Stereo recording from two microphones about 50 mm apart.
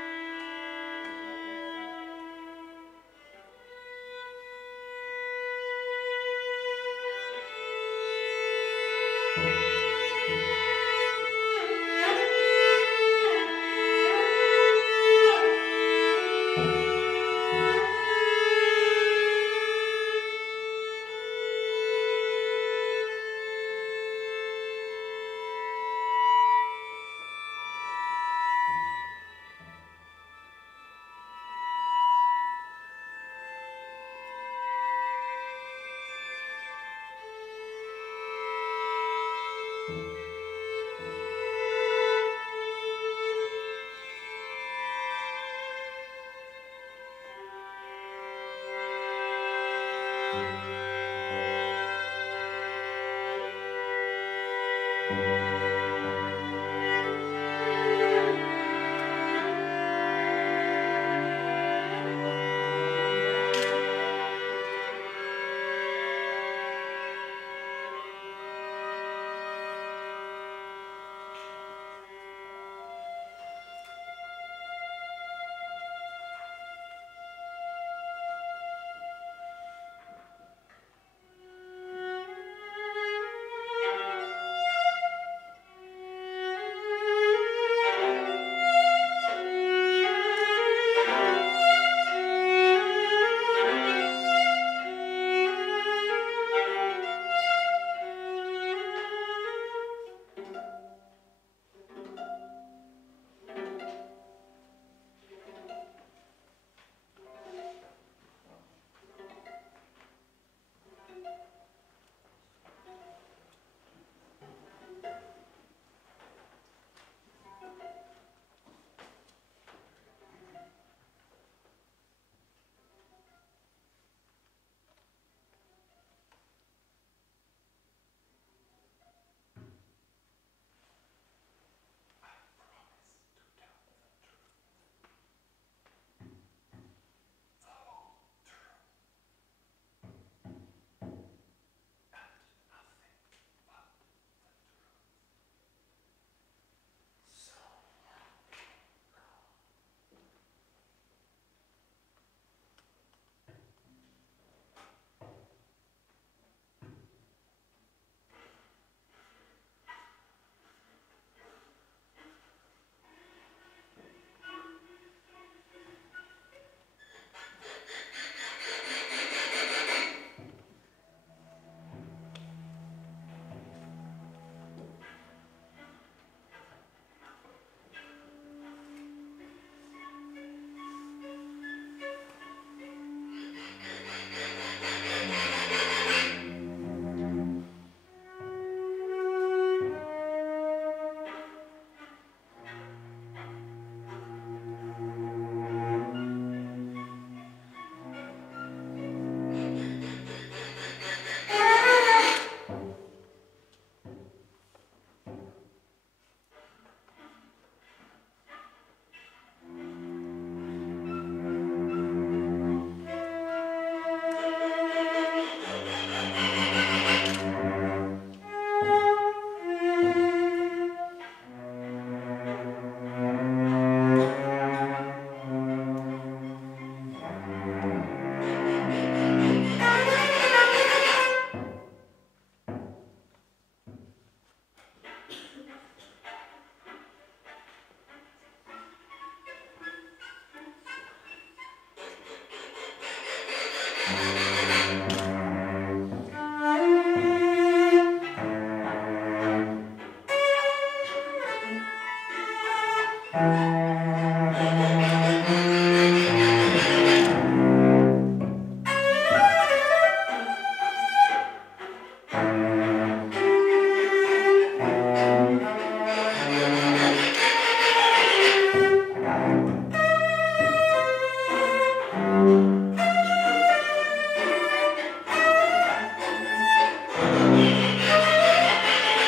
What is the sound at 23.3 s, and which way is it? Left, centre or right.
Music, centre.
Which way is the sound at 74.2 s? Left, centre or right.
Centre.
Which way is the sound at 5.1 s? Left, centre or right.
Centre.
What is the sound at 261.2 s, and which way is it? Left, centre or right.
Music, centre.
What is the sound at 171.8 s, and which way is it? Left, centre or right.
Music, centre.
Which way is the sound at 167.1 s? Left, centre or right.
Centre.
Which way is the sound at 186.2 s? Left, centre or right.
Centre.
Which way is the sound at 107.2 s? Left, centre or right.
Centre.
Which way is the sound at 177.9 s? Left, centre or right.
Centre.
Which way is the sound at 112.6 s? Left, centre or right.
Centre.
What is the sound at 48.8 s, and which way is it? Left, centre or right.
Music, centre.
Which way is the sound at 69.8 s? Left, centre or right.
Centre.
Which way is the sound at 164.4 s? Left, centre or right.
Centre.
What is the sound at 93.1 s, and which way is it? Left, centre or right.
Violin, centre.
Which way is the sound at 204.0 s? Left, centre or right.
Left.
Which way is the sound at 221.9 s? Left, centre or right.
Centre.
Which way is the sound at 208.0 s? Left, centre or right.
Centre.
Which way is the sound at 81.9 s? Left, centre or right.
Centre.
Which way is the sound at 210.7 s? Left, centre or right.
Centre.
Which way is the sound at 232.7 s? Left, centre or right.
Centre.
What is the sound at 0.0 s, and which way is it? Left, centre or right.
Music, centre.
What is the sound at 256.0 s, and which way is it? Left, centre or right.
Music, centre.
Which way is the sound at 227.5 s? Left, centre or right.
Centre.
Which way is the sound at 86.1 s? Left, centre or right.
Centre.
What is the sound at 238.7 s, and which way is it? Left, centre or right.
Music, centre.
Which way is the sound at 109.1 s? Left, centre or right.
Centre.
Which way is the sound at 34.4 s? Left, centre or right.
Centre.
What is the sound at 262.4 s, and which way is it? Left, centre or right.
Music, centre.